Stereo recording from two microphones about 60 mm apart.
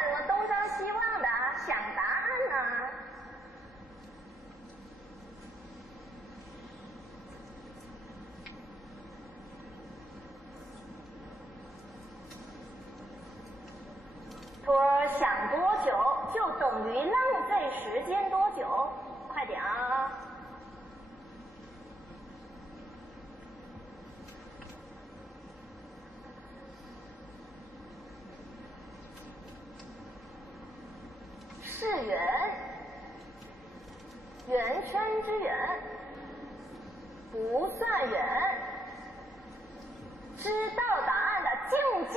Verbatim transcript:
我东张西望的想答案呢。说想多久就等于浪费时间多久，快点啊！是圆，圆圈之圆，不算圆，知道答案的境界。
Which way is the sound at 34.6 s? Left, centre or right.
Right.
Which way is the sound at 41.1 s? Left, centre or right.
Right.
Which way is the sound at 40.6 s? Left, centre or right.
Right.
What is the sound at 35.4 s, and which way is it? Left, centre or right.
Music, right.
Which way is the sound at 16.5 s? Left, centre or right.
Right.